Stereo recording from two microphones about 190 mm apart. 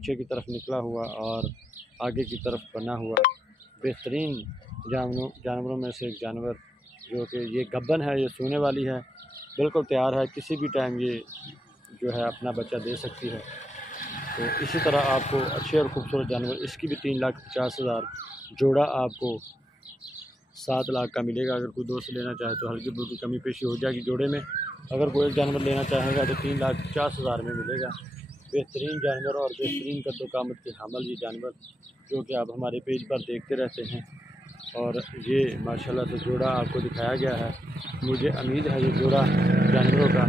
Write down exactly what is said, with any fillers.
पीछे की तरफ निकला हुआ और आगे की तरफ बना हुआ बेहतरीन जानवरों जानवरों में से एक जानवर, जो कि ये गब्बन है, ये सोने वाली है, बिल्कुल तैयार है, किसी भी टाइम ये जो है अपना बच्चा दे सकती है। तो इसी तरह आपको अच्छे और ख़ूबसूरत जानवर, इसकी भी तीन लाख पचास हज़ार जोड़ा आपको सात लाख का मिलेगा। अगर कोई दोस्त लेना चाहे तो हल्की फुल्की कमी पेशी हो जाएगी जोड़े में। अगर कोई एक जानवर लेना चाहेगा तो तीन लाख पचास हज़ार में मिलेगा। बेहतरीन जानवर और बेहतरीन कद्दो कामत के हामल ये जानवर, जो कि आप हमारे पेज पर देखते रहते हैं। और ये माशाल्लाह से जोड़ा आपको दिखाया गया है। मुझे उम्मीद है ये जोड़ा जानवरों का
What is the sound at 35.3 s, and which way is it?
Speech, centre (ahead or behind).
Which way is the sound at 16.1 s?
5° left (ahead or behind).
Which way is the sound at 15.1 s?
35° left (ahead or behind).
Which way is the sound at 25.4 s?
25° left (ahead or behind).